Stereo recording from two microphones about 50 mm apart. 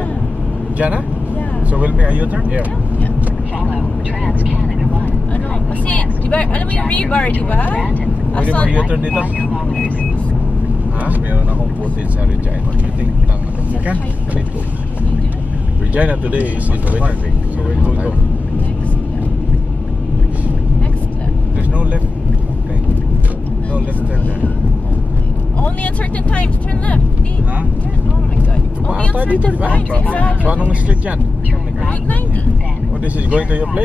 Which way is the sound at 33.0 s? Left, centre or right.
Right.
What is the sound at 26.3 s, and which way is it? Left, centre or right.
Vehicle, left.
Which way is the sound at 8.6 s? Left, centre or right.
Right.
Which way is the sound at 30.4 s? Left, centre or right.
Right.